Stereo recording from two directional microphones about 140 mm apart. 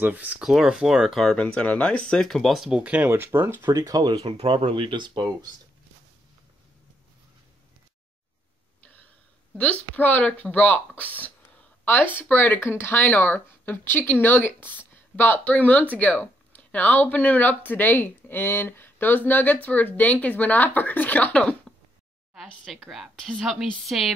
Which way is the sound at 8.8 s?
10° left (ahead or behind).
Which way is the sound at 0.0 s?
10° right (ahead or behind).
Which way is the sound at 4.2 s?
40° right (ahead or behind).